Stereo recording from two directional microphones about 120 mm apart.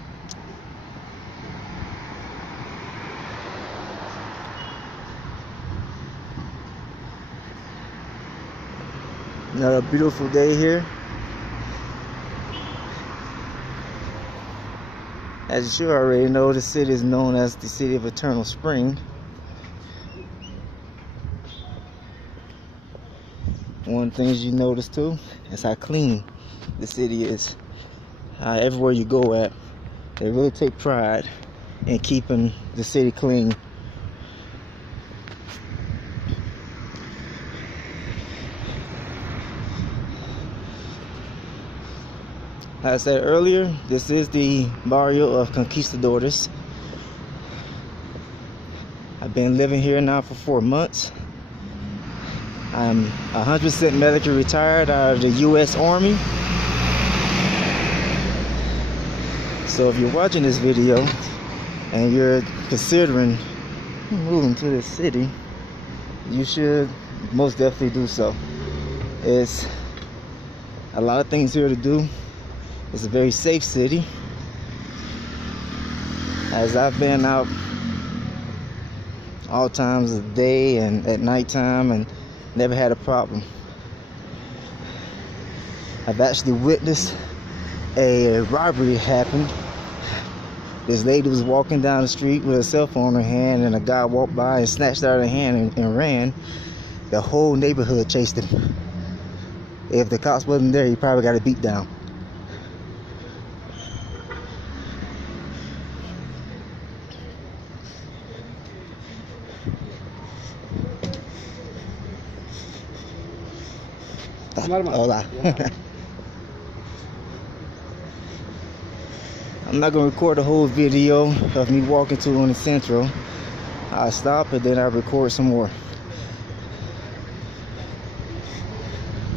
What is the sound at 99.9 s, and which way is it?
Speech, 25° left (ahead or behind).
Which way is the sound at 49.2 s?
50° left (ahead or behind).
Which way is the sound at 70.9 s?
55° left (ahead or behind).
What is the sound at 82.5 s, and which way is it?
Speech, 35° left (ahead or behind).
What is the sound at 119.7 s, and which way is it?
Speech, 60° left (ahead or behind).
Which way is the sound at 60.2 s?
40° left (ahead or behind).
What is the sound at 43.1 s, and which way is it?
Speech, 45° left (ahead or behind).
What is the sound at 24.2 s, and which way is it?
Speech, 40° left (ahead or behind).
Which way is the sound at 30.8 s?
60° left (ahead or behind).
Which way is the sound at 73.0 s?
45° left (ahead or behind).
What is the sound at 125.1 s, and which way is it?
Speech, 55° left (ahead or behind).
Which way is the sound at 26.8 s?
35° left (ahead or behind).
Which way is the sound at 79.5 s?
40° left (ahead or behind).